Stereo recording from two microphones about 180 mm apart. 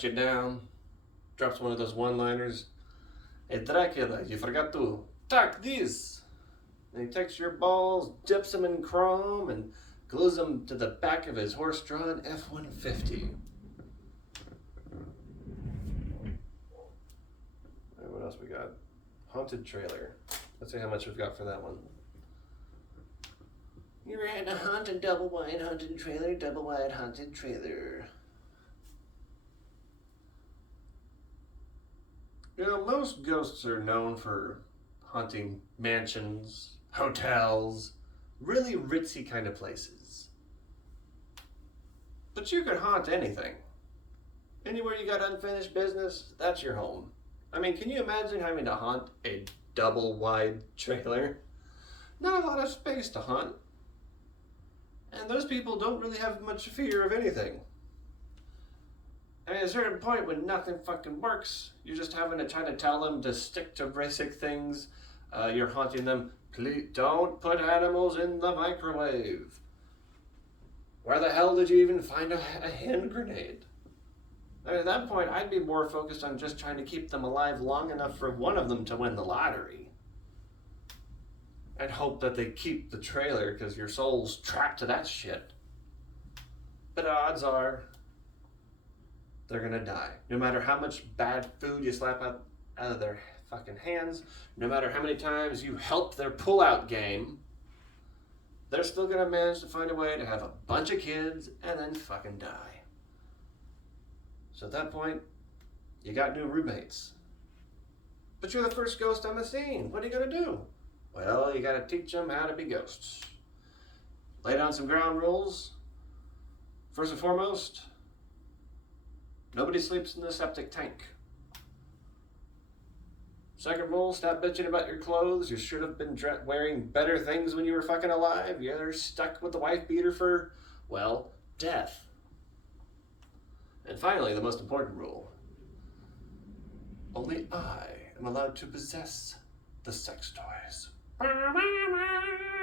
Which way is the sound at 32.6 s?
30° left (ahead or behind).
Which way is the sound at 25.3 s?
30° left (ahead or behind).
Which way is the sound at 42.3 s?
30° left (ahead or behind).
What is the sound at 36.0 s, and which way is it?
A man's voice, 30° left (ahead or behind).